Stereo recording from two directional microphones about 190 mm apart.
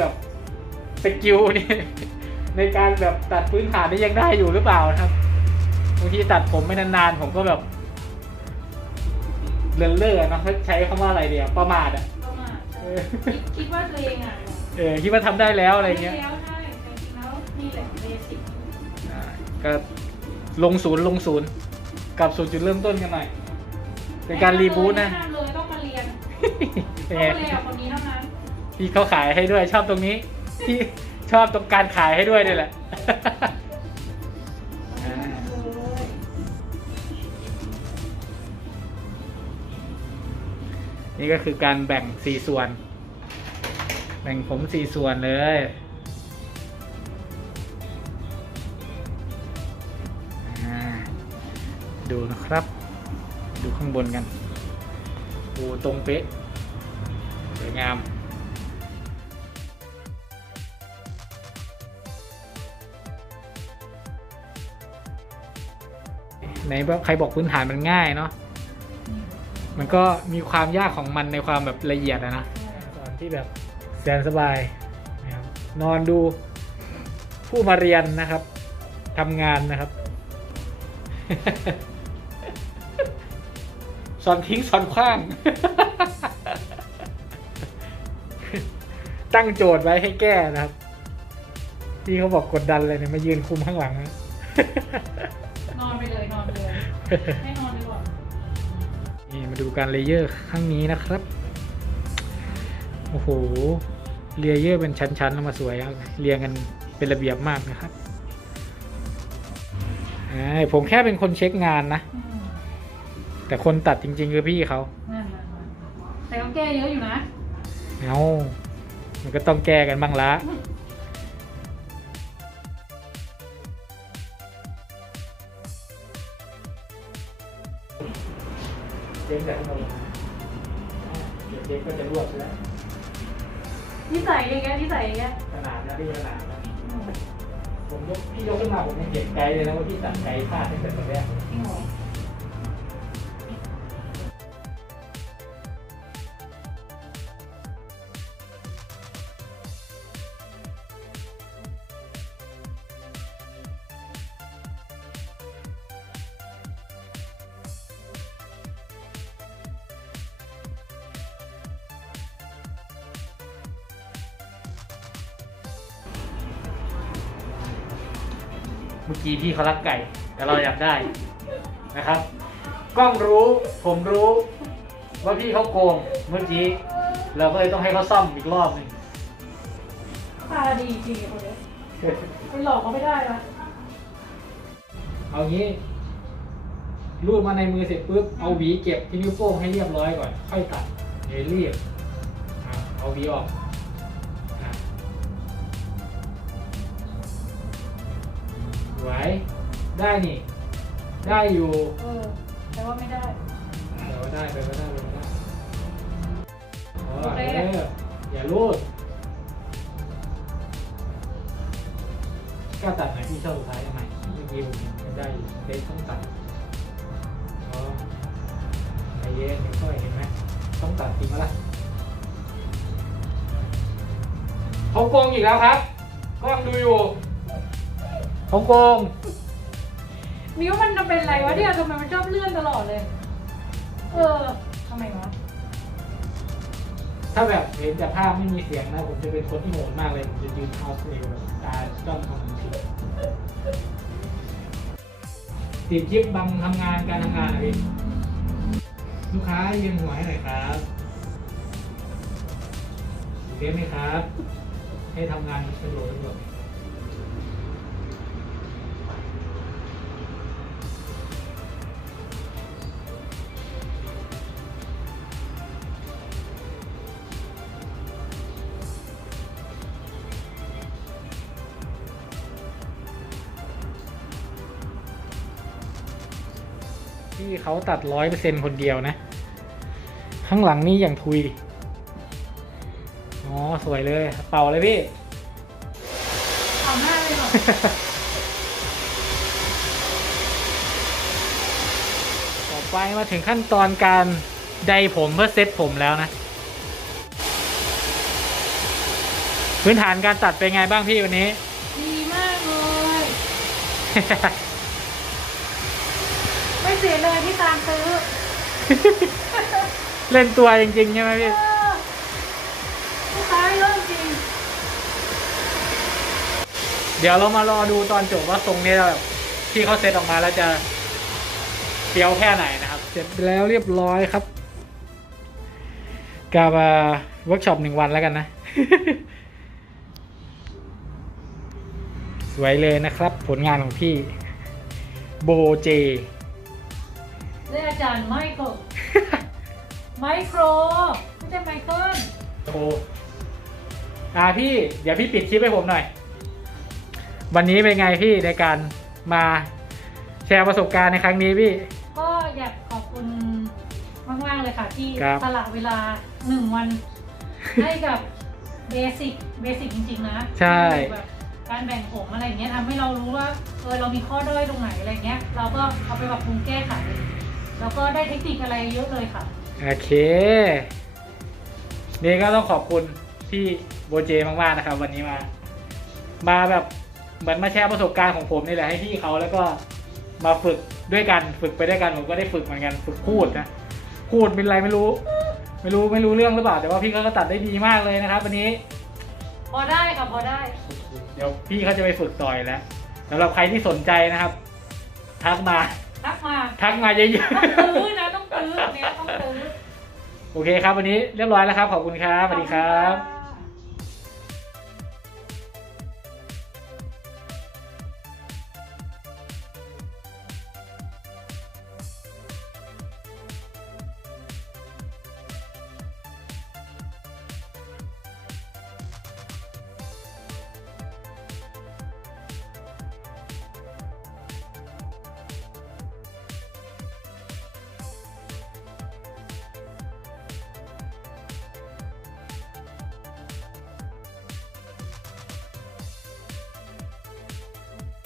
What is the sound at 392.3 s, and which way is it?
Speech, 15° left (ahead or behind).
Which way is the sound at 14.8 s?
5° left (ahead or behind).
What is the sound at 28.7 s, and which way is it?
A woman's voice, centre (ahead or behind).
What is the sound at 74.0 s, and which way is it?
Speech, 15° right (ahead or behind).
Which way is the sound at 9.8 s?
Centre (ahead or behind).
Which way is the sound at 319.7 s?
Centre (ahead or behind).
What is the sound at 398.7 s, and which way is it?
Music, 5° left (ahead or behind).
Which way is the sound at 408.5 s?
Centre (ahead or behind).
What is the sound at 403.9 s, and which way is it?
Music, centre (ahead or behind).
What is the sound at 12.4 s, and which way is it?
Music, centre (ahead or behind).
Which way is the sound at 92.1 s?
15° right (ahead or behind).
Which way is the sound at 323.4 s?
Centre (ahead or behind).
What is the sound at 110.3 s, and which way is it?
Speech, 5° right (ahead or behind).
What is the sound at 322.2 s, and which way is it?
Speech, 5° left (ahead or behind).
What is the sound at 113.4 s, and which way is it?
Speech, centre (ahead or behind).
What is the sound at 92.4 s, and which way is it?
Speech, 10° right (ahead or behind).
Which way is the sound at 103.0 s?
Centre (ahead or behind).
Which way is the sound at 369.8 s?
Centre (ahead or behind).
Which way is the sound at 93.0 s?
Centre (ahead or behind).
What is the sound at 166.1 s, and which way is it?
Music, centre (ahead or behind).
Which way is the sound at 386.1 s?
15° left (ahead or behind).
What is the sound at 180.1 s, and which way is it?
Music, centre (ahead or behind).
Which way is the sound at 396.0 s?
Centre (ahead or behind).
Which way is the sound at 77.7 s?
10° right (ahead or behind).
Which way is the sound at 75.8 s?
5° right (ahead or behind).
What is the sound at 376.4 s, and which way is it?
Speech, 5° left (ahead or behind).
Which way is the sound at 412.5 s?
Centre (ahead or behind).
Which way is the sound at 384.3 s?
5° left (ahead or behind).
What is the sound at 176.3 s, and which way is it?
Speech, 15° left (ahead or behind).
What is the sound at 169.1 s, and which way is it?
Speech, 5° left (ahead or behind).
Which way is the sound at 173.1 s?
Centre (ahead or behind).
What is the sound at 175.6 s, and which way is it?
Speech, centre (ahead or behind).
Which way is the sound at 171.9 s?
15° left (ahead or behind).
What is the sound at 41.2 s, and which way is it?
Speech, 10° right (ahead or behind).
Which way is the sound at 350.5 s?
5° right (ahead or behind).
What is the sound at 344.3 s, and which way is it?
Speech, 15° left (ahead or behind).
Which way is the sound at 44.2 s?
10° right (ahead or behind).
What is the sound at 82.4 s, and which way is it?
Music, centre (ahead or behind).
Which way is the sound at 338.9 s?
Centre (ahead or behind).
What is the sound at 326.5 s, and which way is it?
Speech, centre (ahead or behind).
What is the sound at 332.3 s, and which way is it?
Speech, 5° right (ahead or behind).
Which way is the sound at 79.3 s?
5° right (ahead or behind).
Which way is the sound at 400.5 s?
5° left (ahead or behind).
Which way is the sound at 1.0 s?
Centre (ahead or behind).